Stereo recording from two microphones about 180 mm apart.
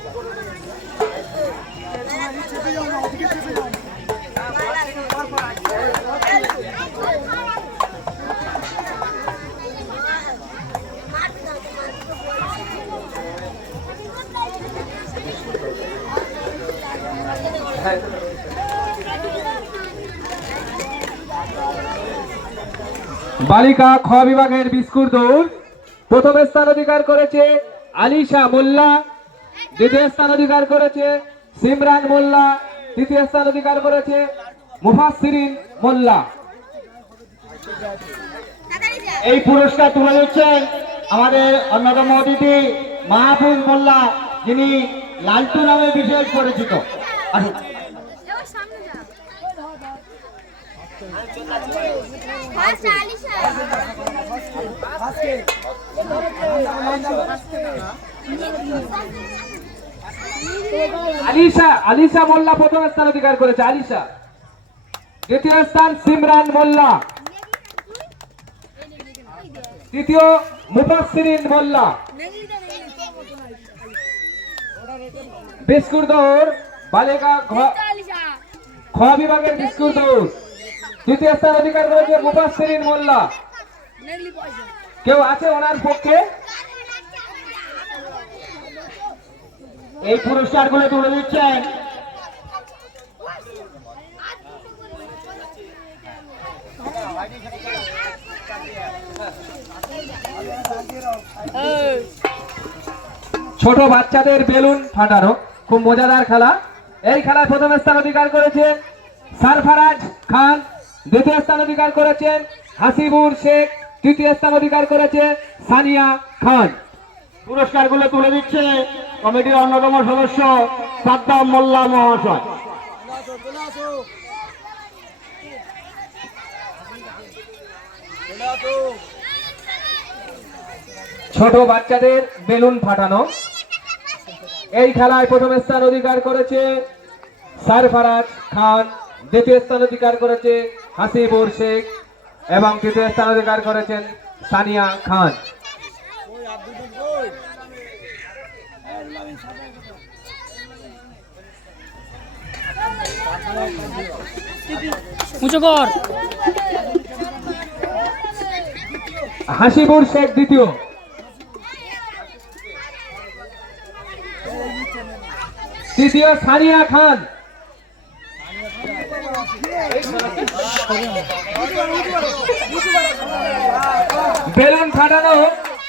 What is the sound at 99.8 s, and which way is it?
Chop, 35° left (ahead or behind).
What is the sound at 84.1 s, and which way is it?
A man's voice, 50° right (ahead or behind).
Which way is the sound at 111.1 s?
35° left (ahead or behind).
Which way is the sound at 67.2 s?
35° right (ahead or behind).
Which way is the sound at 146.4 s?
45° right (ahead or behind).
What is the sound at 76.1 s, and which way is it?
Speech, 15° right (ahead or behind).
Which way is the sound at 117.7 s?
35° left (ahead or behind).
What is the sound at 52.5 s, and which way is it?
A child's voice, 60° right (ahead or behind).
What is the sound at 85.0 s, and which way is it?
Speech, 30° left (ahead or behind).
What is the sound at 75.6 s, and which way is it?
A man's voice, 50° right (ahead or behind).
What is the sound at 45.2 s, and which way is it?
A man's voice, 30° left (ahead or behind).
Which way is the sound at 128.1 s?
80° left.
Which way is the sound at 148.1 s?
60° right (ahead or behind).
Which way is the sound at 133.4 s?
50° left (ahead or behind).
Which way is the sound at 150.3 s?
65° left (ahead or behind).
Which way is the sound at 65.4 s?
30° left (ahead or behind).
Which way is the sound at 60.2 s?
55° left (ahead or behind).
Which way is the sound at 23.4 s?
Centre (ahead or behind).